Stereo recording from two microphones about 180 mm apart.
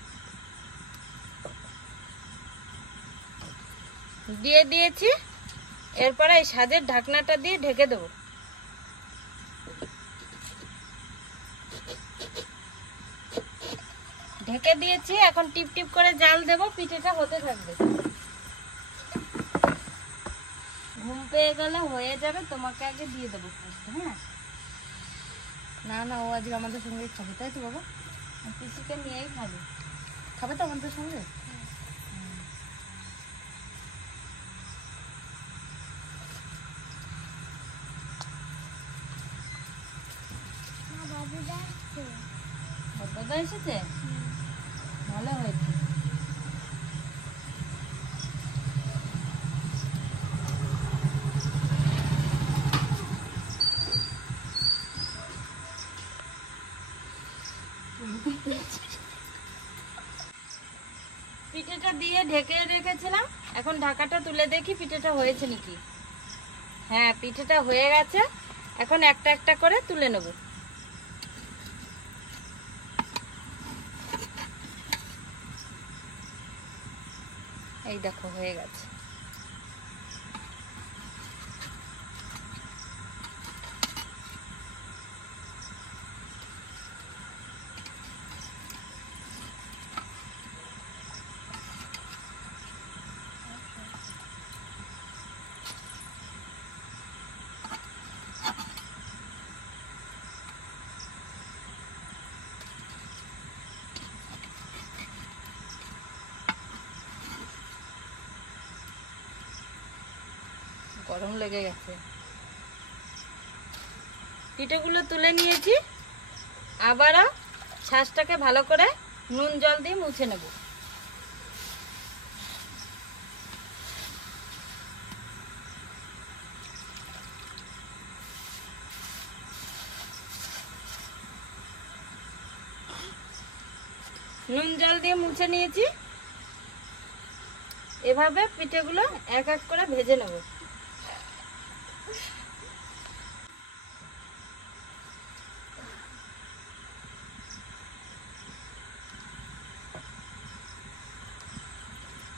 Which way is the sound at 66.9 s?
60° right (ahead or behind).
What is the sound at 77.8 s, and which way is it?
Speech, 60° right (ahead or behind).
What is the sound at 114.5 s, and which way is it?
Speech, 65° right (ahead or behind).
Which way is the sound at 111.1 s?
60° right (ahead or behind).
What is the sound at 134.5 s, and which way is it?
Speech, 60° right (ahead or behind).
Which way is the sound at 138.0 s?
55° right (ahead or behind).